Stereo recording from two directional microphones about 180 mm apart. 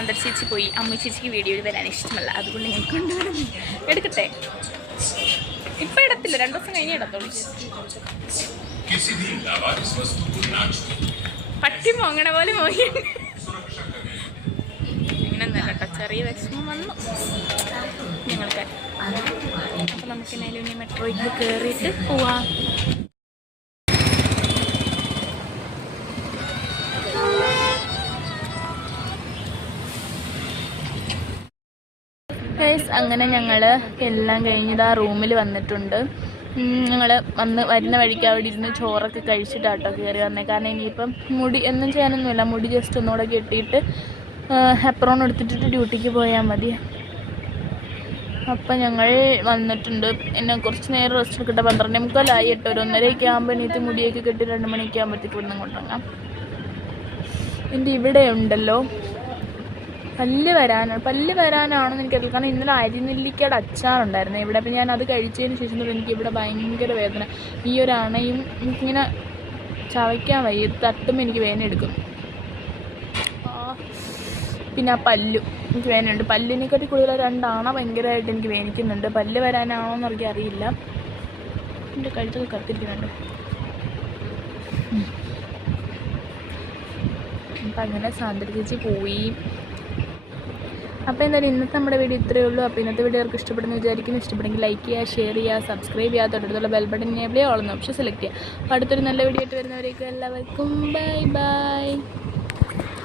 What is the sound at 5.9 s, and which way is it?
A woman's voice, 20° right (ahead or behind).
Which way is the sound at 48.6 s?
20° right (ahead or behind).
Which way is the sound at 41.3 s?
20° right (ahead or behind).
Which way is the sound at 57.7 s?
20° right (ahead or behind).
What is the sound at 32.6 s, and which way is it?
A woman's voice, 20° right (ahead or behind).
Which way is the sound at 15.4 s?
5° right (ahead or behind).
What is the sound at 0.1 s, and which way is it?
Speech, 5° right (ahead or behind).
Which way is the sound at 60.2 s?
15° right (ahead or behind).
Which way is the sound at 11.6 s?
10° left (ahead or behind).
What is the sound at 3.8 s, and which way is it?
Speech, 20° right (ahead or behind).